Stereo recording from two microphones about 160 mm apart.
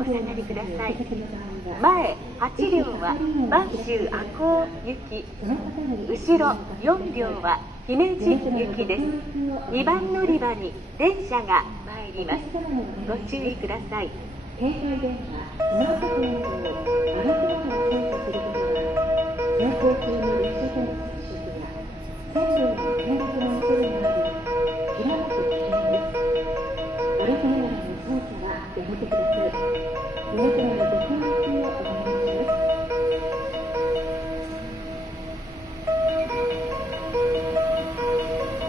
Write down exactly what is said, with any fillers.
お下がりください。前はち両は播州赤穂行き、後ろよん両は姫路行きです。にばん乗り場に電車が参ります。ご注意ください。携帯電話、スマートフォン等あなたが操作することは走行中の列車との接触や線路への転落の恐れがあり、極めて危険です。歩きながらの操作はやめてください。皆様のご協力をお願いします。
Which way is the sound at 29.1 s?
15° right (ahead or behind).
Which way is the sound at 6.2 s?
20° right (ahead or behind).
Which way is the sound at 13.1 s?
15° right (ahead or behind).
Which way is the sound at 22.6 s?
15° right (ahead or behind).